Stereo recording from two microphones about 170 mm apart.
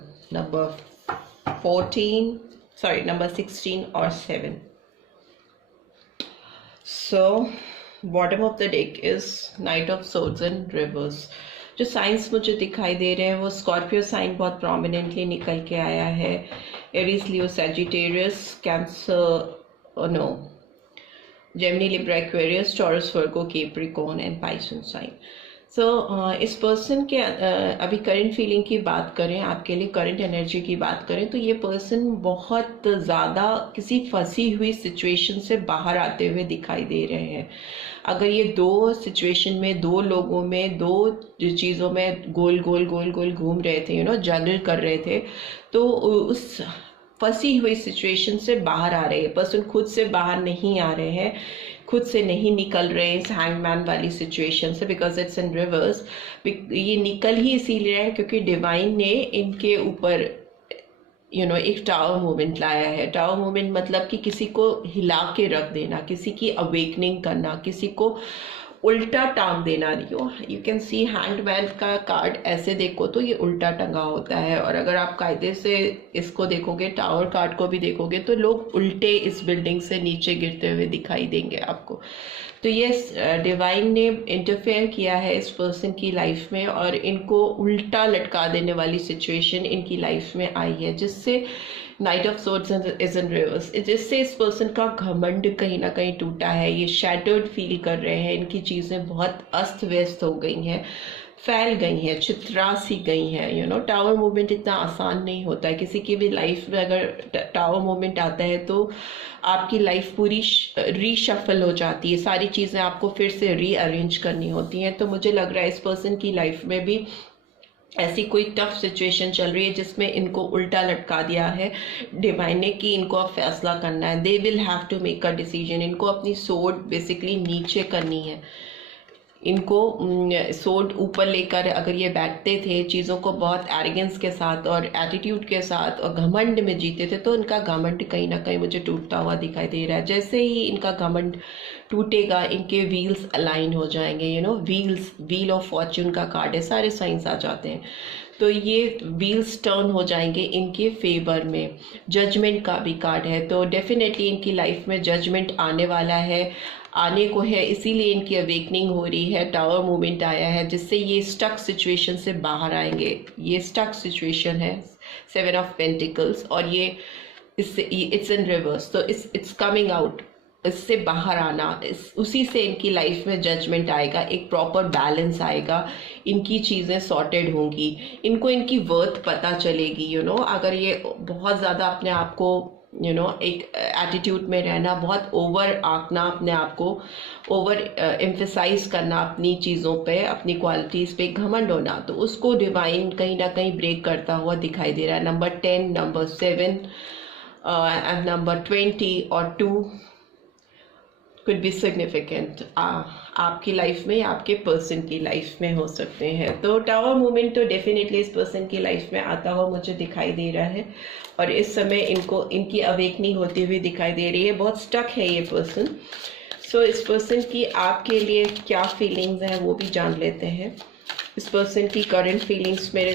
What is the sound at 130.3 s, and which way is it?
Speech, 40° right (ahead or behind).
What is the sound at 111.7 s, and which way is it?
Speech, 35° right (ahead or behind).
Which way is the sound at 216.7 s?
40° right (ahead or behind).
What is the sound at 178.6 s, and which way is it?
Speech, 30° right (ahead or behind).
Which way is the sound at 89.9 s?
35° right (ahead or behind).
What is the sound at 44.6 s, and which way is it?
Speech, 40° right (ahead or behind).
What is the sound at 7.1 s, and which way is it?
Speech, 45° right (ahead or behind).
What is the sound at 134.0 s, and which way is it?
Speech, 40° right (ahead or behind).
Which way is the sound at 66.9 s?
35° right (ahead or behind).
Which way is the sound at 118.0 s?
35° right (ahead or behind).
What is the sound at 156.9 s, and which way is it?
Speech, 40° right (ahead or behind).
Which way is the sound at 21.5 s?
35° right (ahead or behind).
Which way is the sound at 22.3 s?
35° right (ahead or behind).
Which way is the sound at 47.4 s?
35° right (ahead or behind).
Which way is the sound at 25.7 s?
35° right (ahead or behind).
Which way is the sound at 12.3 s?
35° right (ahead or behind).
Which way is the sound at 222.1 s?
45° right (ahead or behind).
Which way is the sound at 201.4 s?
35° right (ahead or behind).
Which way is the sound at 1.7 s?
40° right (ahead or behind).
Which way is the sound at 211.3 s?
45° right (ahead or behind).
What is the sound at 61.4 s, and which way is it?
Speech, 40° right (ahead or behind).